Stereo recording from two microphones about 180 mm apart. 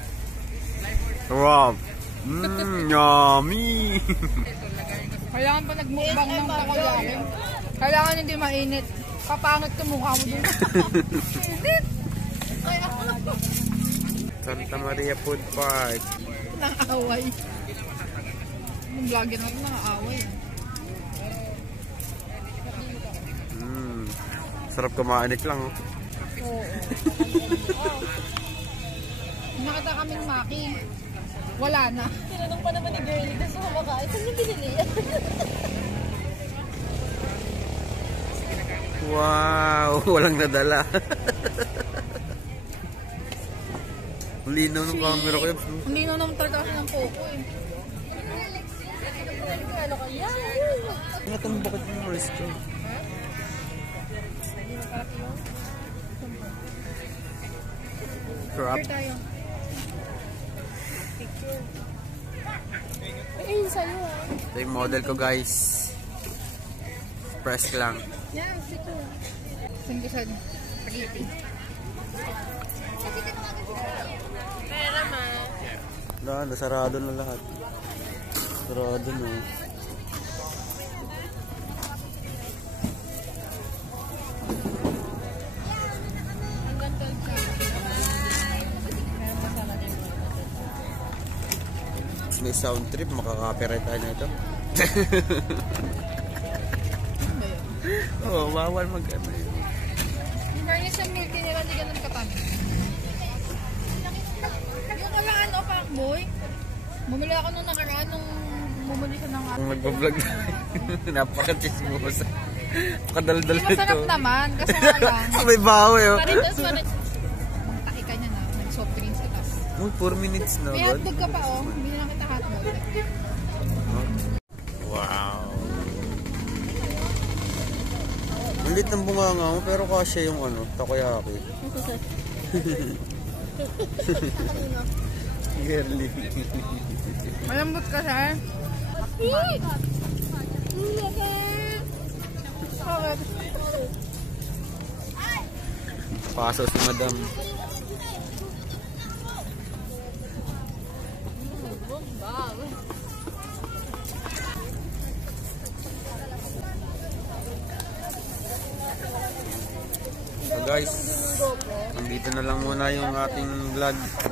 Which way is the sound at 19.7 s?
40° right (ahead or behind).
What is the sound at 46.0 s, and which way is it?
A woman's voice, 35° right (ahead or behind).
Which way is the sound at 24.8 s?
10° left (ahead or behind).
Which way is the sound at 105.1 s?
45° right (ahead or behind).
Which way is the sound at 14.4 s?
10° left (ahead or behind).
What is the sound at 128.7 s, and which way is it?
Speech, 20° left (ahead or behind).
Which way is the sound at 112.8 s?
5° left (ahead or behind).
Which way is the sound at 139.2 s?
45° right (ahead or behind).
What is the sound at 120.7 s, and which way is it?
Speech, 25° right (ahead or behind).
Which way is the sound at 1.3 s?
10° left (ahead or behind).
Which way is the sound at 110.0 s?
5° left (ahead or behind).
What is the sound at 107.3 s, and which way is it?
Speech, 40° right (ahead or behind).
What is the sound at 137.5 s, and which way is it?
Speech, 10° right (ahead or behind).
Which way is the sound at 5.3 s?
35° right (ahead or behind).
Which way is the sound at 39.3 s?
10° left (ahead or behind).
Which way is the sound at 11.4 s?
10° right (ahead or behind).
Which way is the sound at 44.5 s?
15° left (ahead or behind).